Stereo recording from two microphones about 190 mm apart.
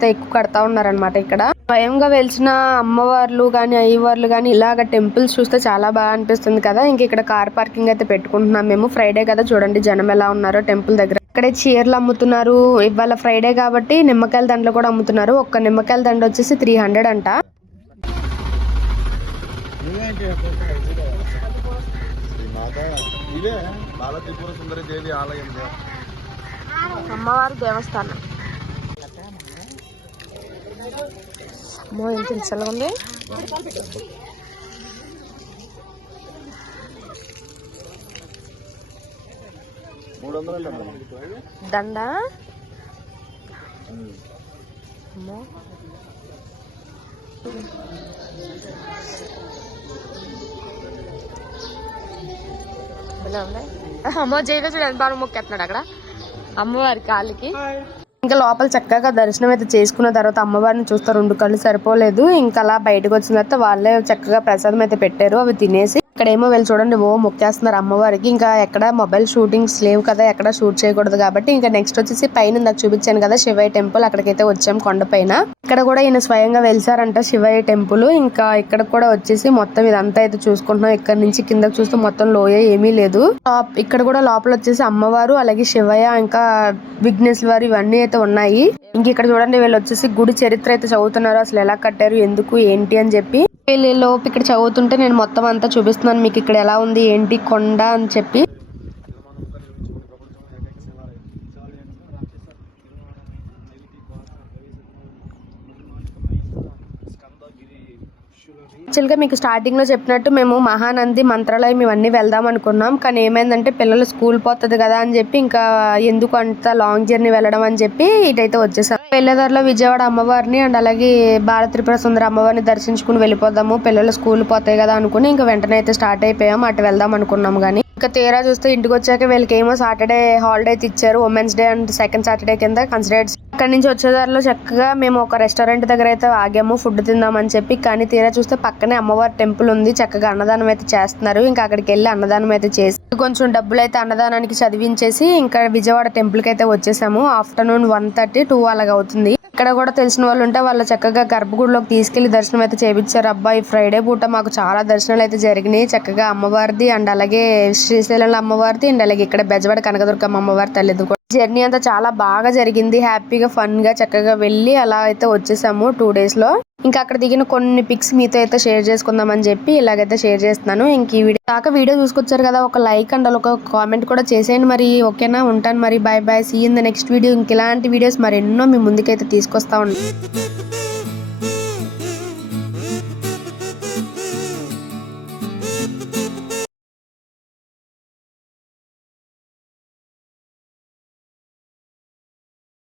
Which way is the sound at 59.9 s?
5° left (ahead or behind).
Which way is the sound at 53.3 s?
Centre (ahead or behind).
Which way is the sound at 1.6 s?
5° left (ahead or behind).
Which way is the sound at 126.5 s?
5° left (ahead or behind).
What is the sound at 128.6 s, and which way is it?
A woman's voice, 15° left (ahead or behind).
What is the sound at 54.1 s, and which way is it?
A woman's voice, 15° left (ahead or behind).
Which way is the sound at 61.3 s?
15° left (ahead or behind).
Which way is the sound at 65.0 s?
10° left (ahead or behind).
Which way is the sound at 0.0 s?
15° left (ahead or behind).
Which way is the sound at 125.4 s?
20° left (ahead or behind).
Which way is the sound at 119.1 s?
Centre (ahead or behind).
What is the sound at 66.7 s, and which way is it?
A woman's voice, 10° left (ahead or behind).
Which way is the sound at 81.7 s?
10° left (ahead or behind).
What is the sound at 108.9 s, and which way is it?
Speech, 15° left (ahead or behind).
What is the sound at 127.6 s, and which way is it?
A woman's voice, 20° left (ahead or behind).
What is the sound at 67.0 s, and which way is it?
A woman's voice, 20° left (ahead or behind).